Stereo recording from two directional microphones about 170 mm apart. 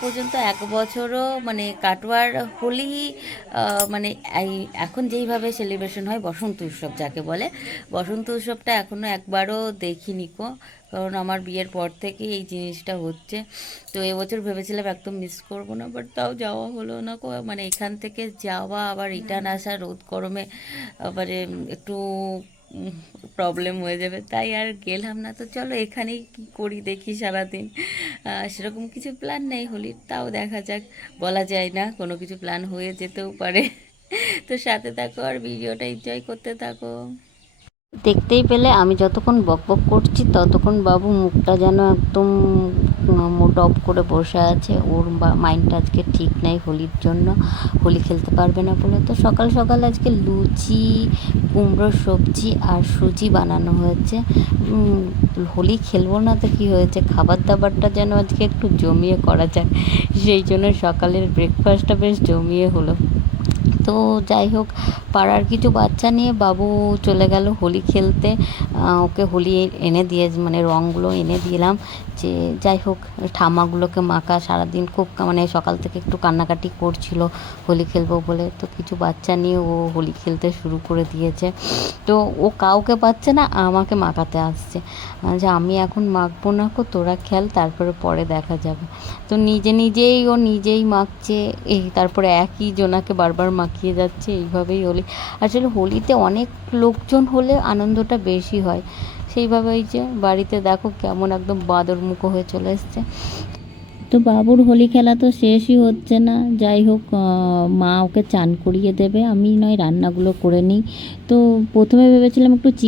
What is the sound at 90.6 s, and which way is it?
A woman's voice, 25° left (ahead or behind).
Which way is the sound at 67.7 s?
30° left (ahead or behind).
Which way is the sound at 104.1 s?
35° left (ahead or behind).